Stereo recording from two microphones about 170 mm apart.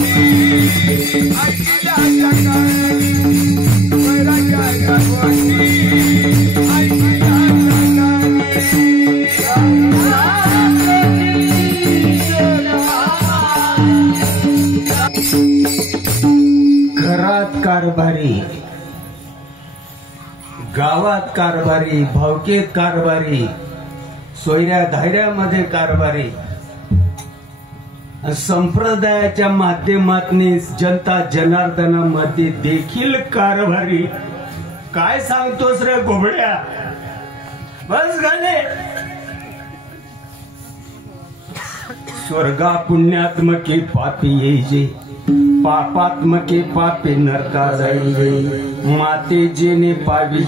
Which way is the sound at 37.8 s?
25° right (ahead or behind).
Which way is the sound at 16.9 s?
20° right (ahead or behind).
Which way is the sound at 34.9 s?
30° right (ahead or behind).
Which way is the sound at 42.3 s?
25° right (ahead or behind).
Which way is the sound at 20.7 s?
20° right (ahead or behind).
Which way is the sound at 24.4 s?
30° right (ahead or behind).